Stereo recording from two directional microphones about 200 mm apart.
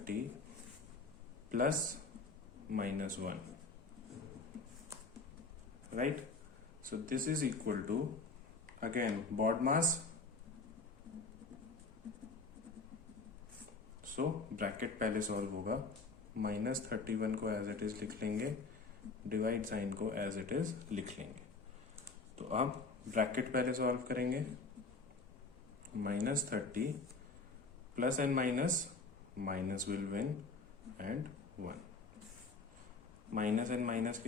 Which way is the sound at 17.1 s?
50° right (ahead or behind).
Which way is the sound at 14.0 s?
45° right (ahead or behind).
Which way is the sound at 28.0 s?
40° right (ahead or behind).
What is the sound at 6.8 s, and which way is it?
Speech, 45° right (ahead or behind).